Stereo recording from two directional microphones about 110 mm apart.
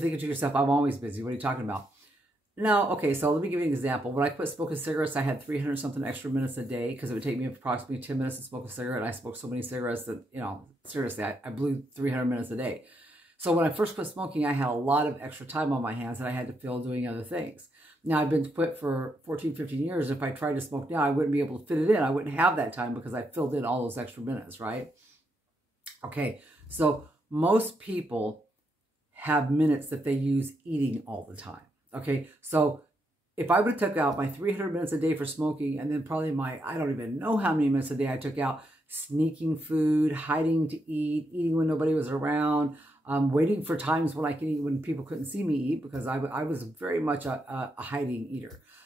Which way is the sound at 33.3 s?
20° right (ahead or behind).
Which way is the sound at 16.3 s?
15° right (ahead or behind).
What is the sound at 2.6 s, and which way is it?
Speech, 15° right (ahead or behind).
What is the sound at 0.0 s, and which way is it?
Speech, 15° right (ahead or behind).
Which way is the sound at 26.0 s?
15° right (ahead or behind).